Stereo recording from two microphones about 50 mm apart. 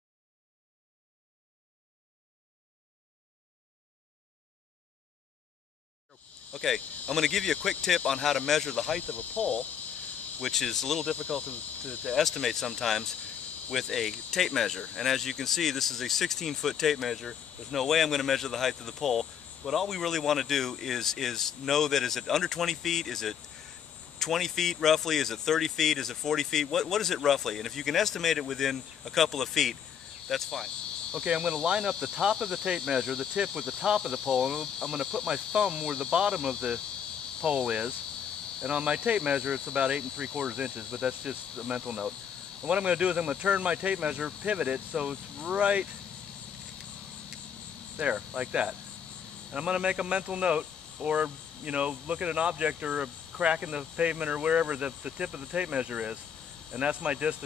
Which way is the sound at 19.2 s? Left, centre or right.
Centre.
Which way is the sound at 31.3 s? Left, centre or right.
Right.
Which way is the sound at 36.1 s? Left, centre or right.
Centre.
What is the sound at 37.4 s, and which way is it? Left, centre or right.
Speech, centre.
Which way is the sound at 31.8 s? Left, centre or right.
Centre.